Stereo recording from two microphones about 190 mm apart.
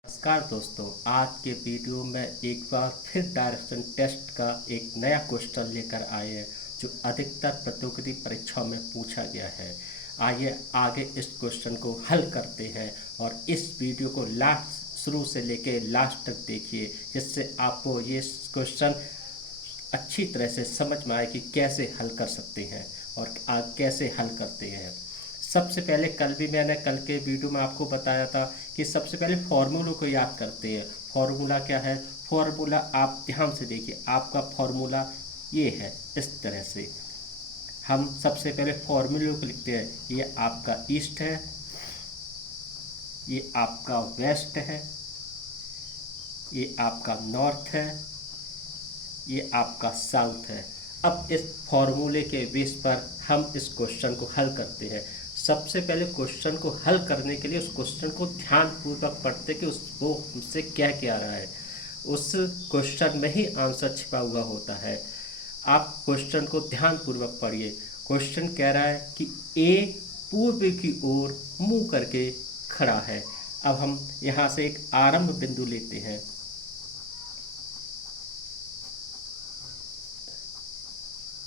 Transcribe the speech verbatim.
नमस्कार दोस्तों, आज के वीडियो में एक बार फिर डायरेक्शन टेस्ट का एक नया क्वेश्चन लेकर आए हैं जो अधिकतर प्रतियोगिता परीक्षा में पूछा गया है। आइए आगे इस क्वेश्चन को हल करते हैं और इस वीडियो को लास्ट शुरू से लेकर लास्ट तक देखिए, जिससे आपको ये क्वेश्चन अच्छी तरह से समझ में आए कि कैसे हल कर सकते हैं और आज कैसे हल करते हैं। सबसे पहले कल भी मैंने कल के वीडियो में आपको बताया था कि सबसे पहले फॉर्मूलों को याद करते हैं। फॉर्मूला क्या है? फॉर्मूला आप ध्यान से देखिए, आपका फॉर्मूला ये है। इस तरह से हम सबसे पहले फॉर्मूलों को लिखते हैं। ये आपका ईस्ट है, ये आपका वेस्ट है, ये आपका नॉर्थ है, ये आपका साउथ है। अब इस फॉर्मूले के बेस पर हम इस क्वेश्चन को हल करते हैं। सबसे पहले क्वेश्चन को हल करने के लिए उस क्वेश्चन को ध्यानपूर्वक पढ़ते कि उसको हमसे क्या क्या रहा है। उस क्वेश्चन में ही आंसर छिपा हुआ होता है। आप क्वेश्चन को ध्यानपूर्वक पढ़िए। क्वेश्चन कह रहा है कि ए पूर्व की ओर मुंह करके खड़ा है। अब हम यहाँ से एक आरंभ बिंदु लेते हैं।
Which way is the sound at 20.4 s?
55° left (ahead or behind).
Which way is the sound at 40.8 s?
60° left (ahead or behind).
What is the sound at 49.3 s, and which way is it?
Cricket, 60° left (ahead or behind).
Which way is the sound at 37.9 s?
60° left (ahead or behind).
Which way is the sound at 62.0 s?
50° left (ahead or behind).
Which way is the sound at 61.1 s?
50° left (ahead or behind).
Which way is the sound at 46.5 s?
60° left (ahead or behind).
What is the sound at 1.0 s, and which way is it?
Cricket, 55° left (ahead or behind).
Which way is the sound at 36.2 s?
55° left (ahead or behind).